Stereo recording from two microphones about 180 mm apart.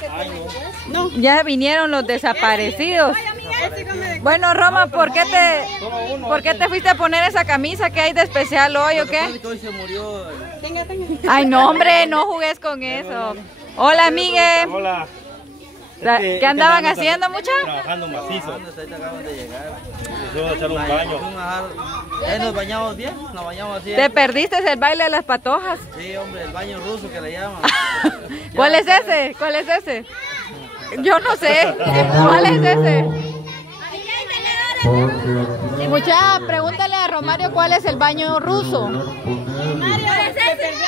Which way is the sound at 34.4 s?
55° left (ahead or behind).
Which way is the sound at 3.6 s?
70° left (ahead or behind).